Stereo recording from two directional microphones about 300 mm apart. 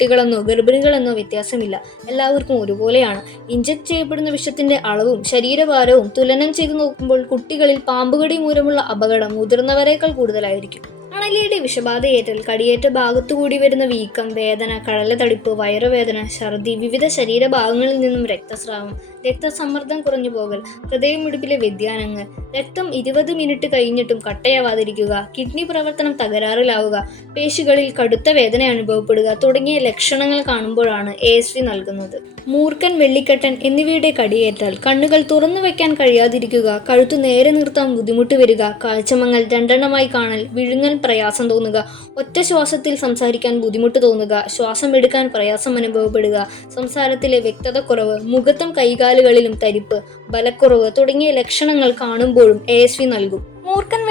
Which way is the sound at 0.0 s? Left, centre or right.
Centre.